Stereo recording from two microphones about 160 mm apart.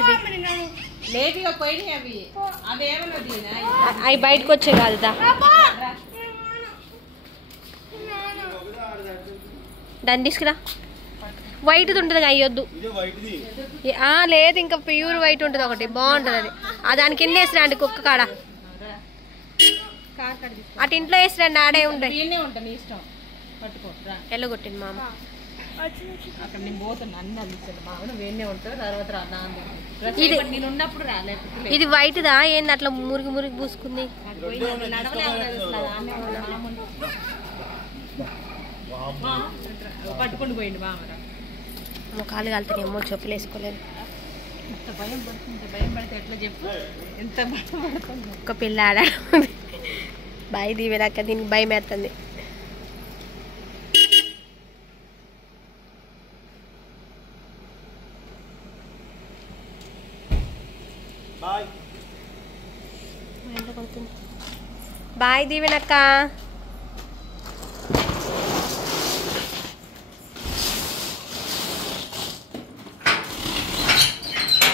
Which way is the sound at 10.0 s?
25° right (ahead or behind).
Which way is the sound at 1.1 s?
25° right (ahead or behind).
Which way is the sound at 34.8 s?
50° left (ahead or behind).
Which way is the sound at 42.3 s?
5° right (ahead or behind).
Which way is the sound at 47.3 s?
55° left (ahead or behind).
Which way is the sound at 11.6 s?
25° right (ahead or behind).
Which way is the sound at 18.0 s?
10° right (ahead or behind).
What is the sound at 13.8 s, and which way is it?
A woman's voice, 30° right (ahead or behind).